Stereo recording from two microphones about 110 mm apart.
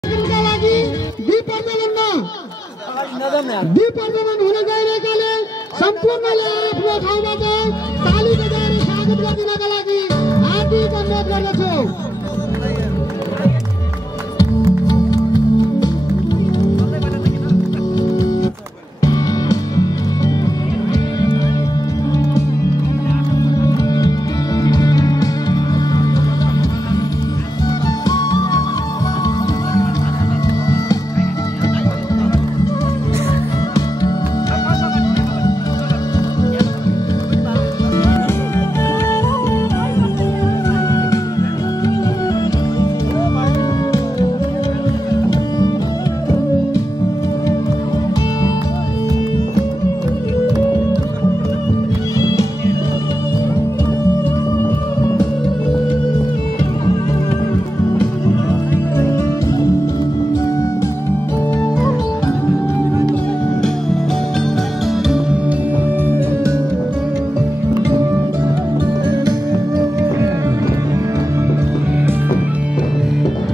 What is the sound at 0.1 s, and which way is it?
Music, 35° left (ahead or behind).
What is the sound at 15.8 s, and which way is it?
Music, 35° left (ahead or behind).